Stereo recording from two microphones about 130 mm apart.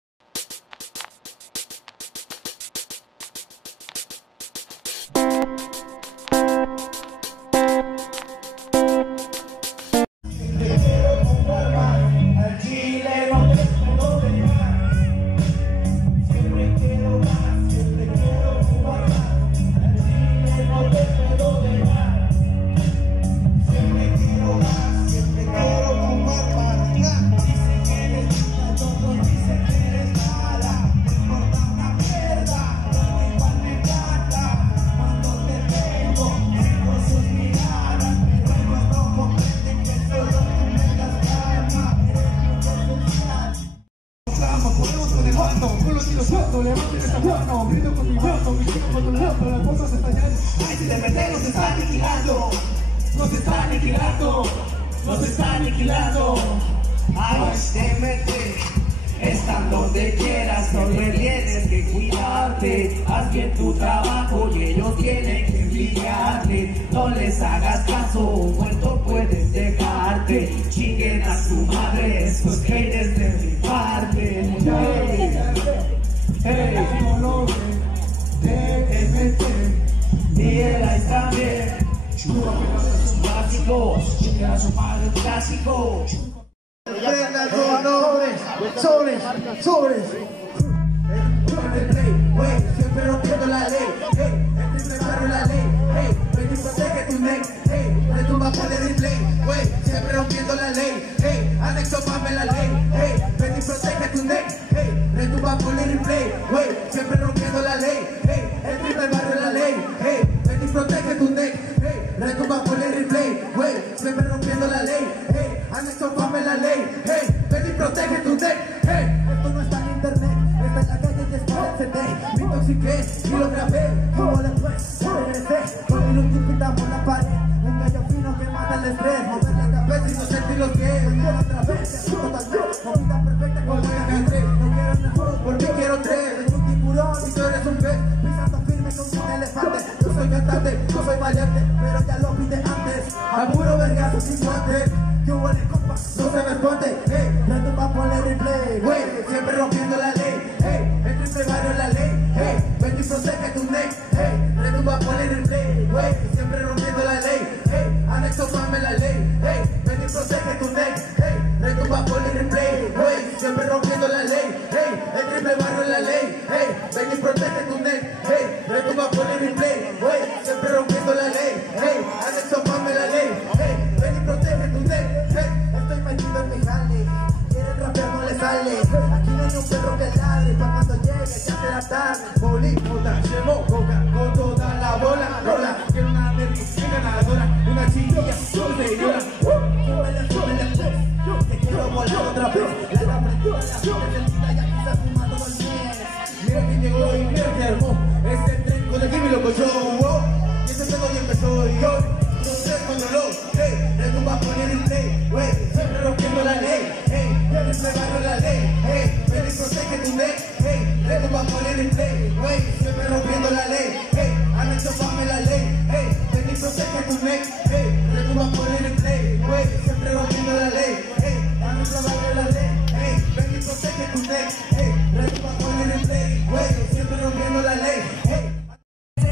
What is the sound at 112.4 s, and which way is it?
Music, 30° right (ahead or behind).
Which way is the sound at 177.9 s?
30° right (ahead or behind).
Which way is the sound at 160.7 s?
35° right (ahead or behind).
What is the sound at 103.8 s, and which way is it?
Music, 25° right (ahead or behind).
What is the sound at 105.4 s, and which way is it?
Music, 25° right (ahead or behind).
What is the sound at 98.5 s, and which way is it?
Music, 20° right (ahead or behind).